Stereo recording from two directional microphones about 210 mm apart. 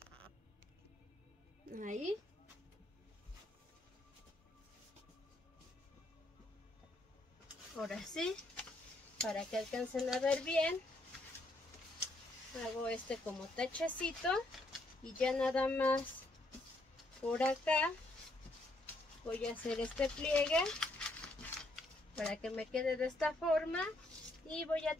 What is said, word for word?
Aí. Ahora sí, para que alcancen a ver bien, hago este como tachecito y ya nada más por acá voy a hacer este pliegue para que me quede de esta forma y voy a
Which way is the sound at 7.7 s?
Centre (ahead or behind).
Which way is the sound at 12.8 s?
5° left (ahead or behind).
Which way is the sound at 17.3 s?
5° left (ahead or behind).